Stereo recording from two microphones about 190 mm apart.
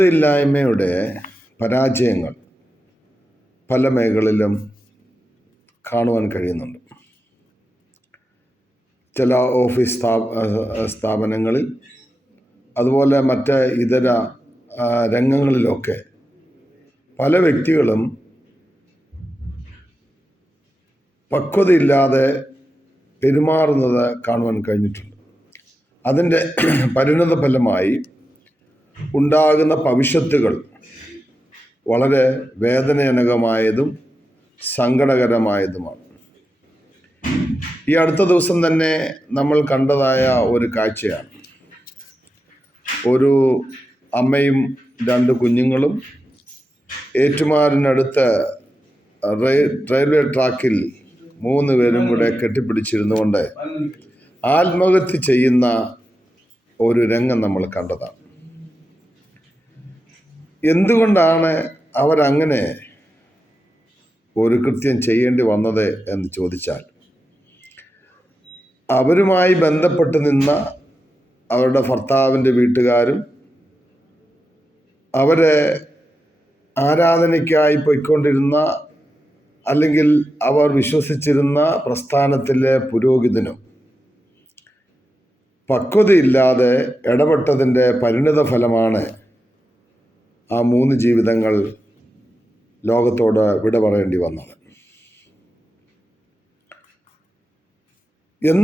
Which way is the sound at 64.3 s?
10° left (ahead or behind).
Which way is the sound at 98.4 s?
10° left (ahead or behind).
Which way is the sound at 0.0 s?
10° left (ahead or behind).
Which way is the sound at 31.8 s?
10° left (ahead or behind).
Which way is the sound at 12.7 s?
10° left (ahead or behind).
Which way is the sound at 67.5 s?
10° left (ahead or behind).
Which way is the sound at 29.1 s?
10° left (ahead or behind).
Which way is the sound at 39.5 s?
10° left (ahead or behind).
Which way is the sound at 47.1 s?
10° left (ahead or behind).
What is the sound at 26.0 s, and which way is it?
A man's voice, 10° left (ahead or behind).